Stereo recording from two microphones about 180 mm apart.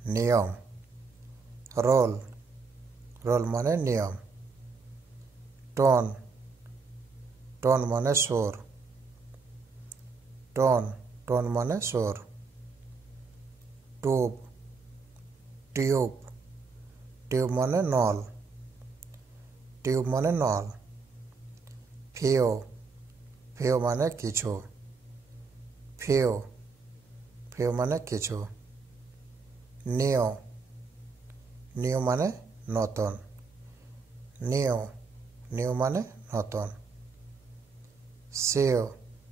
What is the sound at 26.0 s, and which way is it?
Speech, 15° right (ahead or behind).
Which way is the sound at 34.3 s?
15° right (ahead or behind).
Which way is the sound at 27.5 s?
15° right (ahead or behind).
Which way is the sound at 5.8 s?
15° right (ahead or behind).